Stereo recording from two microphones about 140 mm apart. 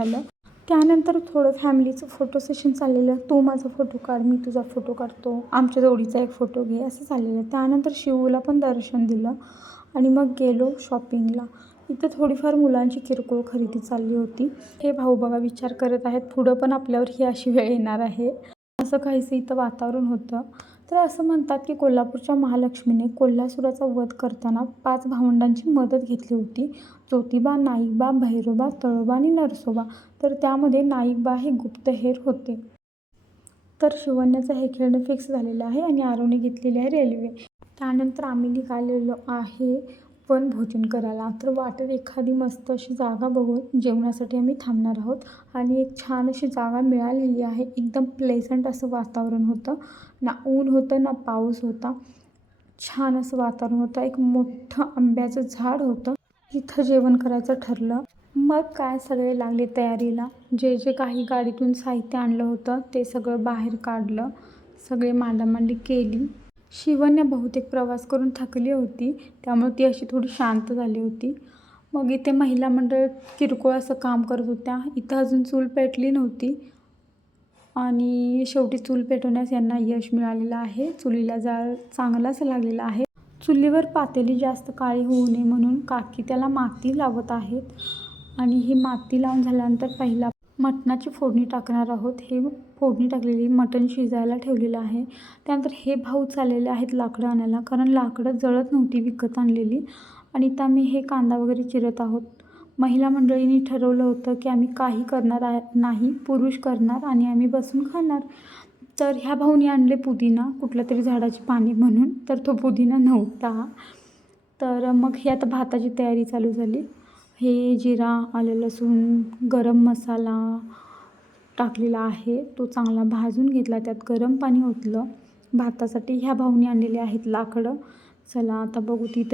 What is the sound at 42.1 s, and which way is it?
A woman's voice, 45° right (ahead or behind).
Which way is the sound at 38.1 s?
15° right (ahead or behind).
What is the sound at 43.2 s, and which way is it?
A woman's voice, 40° right (ahead or behind).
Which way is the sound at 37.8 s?
5° right (ahead or behind).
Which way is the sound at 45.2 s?
15° right (ahead or behind).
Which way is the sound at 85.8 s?
10° right (ahead or behind).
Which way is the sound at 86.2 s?
10° right (ahead or behind).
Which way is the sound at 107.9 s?
15° right (ahead or behind).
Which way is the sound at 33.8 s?
15° right (ahead or behind).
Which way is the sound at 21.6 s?
10° right (ahead or behind).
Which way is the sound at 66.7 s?
Centre (ahead or behind).